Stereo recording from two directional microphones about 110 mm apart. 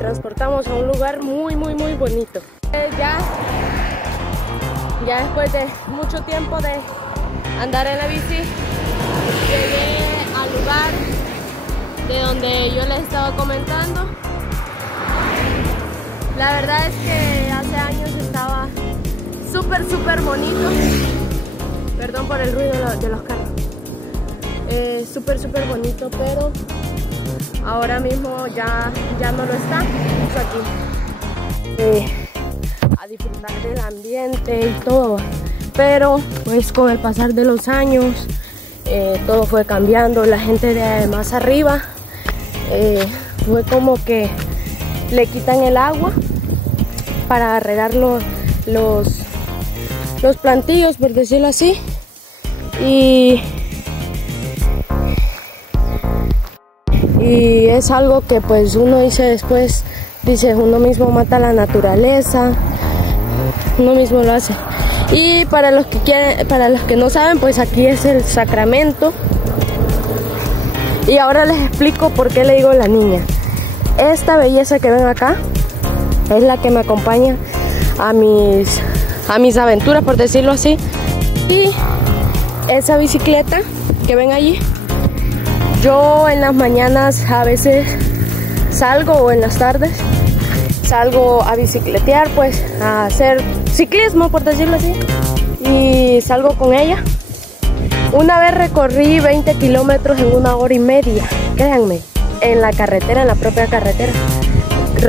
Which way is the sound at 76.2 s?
25° left (ahead or behind).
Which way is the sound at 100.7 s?
15° left (ahead or behind).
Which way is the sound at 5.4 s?
30° left (ahead or behind).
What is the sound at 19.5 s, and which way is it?
Speech, 20° left (ahead or behind).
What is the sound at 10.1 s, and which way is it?
Vehicle, 35° left (ahead or behind).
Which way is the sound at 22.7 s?
5° left (ahead or behind).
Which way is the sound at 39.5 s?
20° left (ahead or behind).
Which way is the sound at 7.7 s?
15° right (ahead or behind).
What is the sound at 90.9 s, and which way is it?
Speech, 20° left (ahead or behind).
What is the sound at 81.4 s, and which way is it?
Speech, 35° left (ahead or behind).